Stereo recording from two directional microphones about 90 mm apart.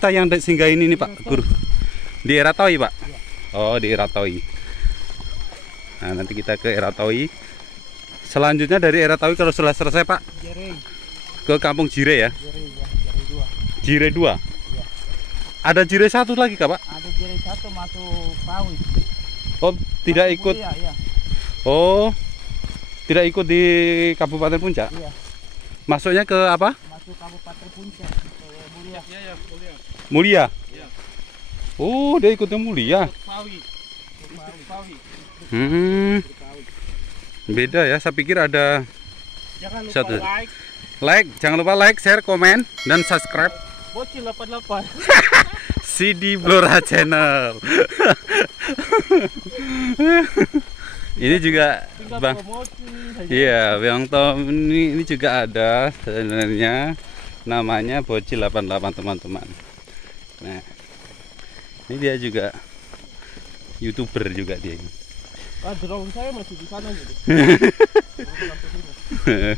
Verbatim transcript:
Kita yang singgah ini nih Pak Guru. Di Eratoi Pak? Ya. Oh di Eratoi. Nah nanti kita ke Eratoi. Selanjutnya dari Eratoi kalau sudah selesai Pak? Jire. Ke Kampung Jire ya? Jire, ya. Jire dua. Jire dua? Ya. Ada Jire satu lagi Kak Pak? Ada Jire satu masuk Pawi. Oh tidak Kampung ikut? Bulia, ya. Oh tidak ikut di Kabupaten Puncak? Iya. Masuknya ke apa? Masuk Kabupaten Puncak. Mulia. Ya, ya, Mulia. Mulia? Ya. Oh, dia ikutnya Mulia. Pawi. Pawi. Hmm. Beda ya, saya pikir ada jangan lupa satu. Like. Like, jangan lupa like, share, komen, dan subscribe. Bocil delapan delapan. C D Blora Channel. Ini juga Bang. Iya, Bang Tom ini, ini juga ada sebenarnya namanya Bocil delapan delapan teman-teman. Nah, ini dia juga YouTuber juga dia. Ah, drone saya masih di sana gitu.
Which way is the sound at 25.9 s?
30° right (ahead or behind).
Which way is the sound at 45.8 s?
25° right (ahead or behind).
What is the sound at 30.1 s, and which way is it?
Speech, 35° right (ahead or behind).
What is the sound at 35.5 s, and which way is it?
Speech, 20° right (ahead or behind).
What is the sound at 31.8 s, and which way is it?
Speech, 35° right (ahead or behind).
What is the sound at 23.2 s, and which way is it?
Speech, 45° right (ahead or behind).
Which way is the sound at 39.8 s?
25° right (ahead or behind).